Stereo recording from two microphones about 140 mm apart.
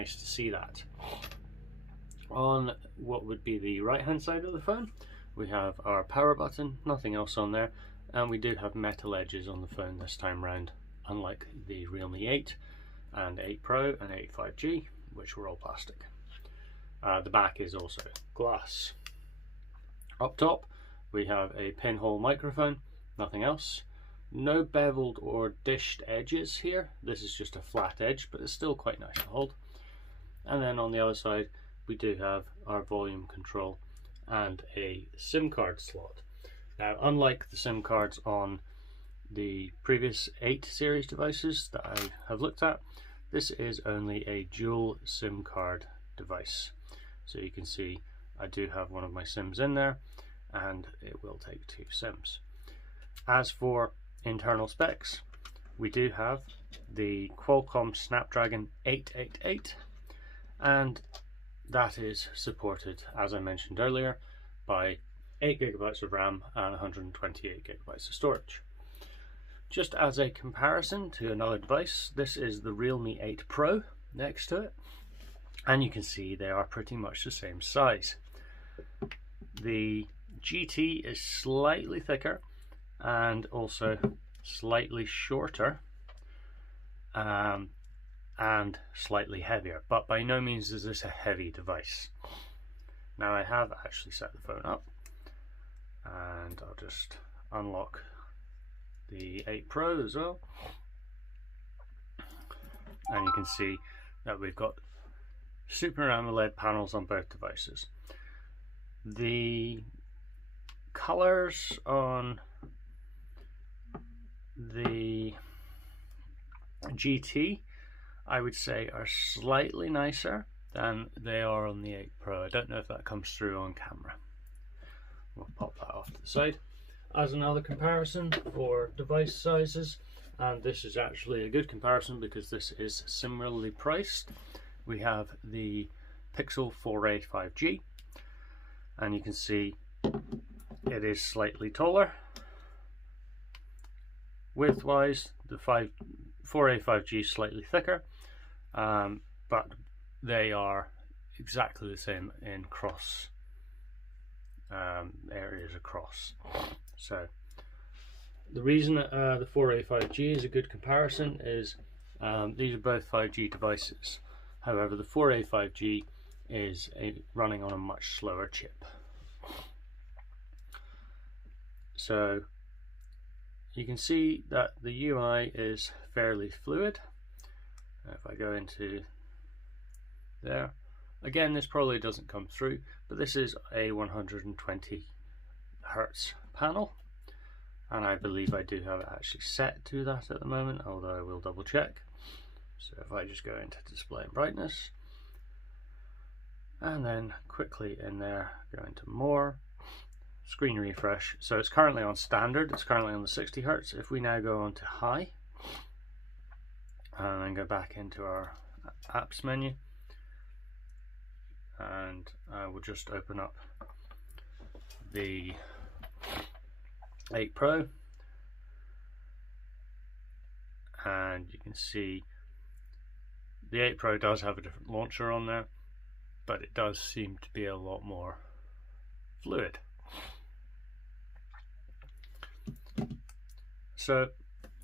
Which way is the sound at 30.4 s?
40° right (ahead or behind).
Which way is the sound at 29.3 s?
40° right (ahead or behind).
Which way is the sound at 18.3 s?
60° right (ahead or behind).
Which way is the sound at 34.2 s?
50° right (ahead or behind).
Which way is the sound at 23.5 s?
40° right (ahead or behind).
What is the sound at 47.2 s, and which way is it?
Speech, 35° right (ahead or behind).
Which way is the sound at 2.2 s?
50° right (ahead or behind).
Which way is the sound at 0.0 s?
45° right (ahead or behind).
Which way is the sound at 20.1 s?
40° right (ahead or behind).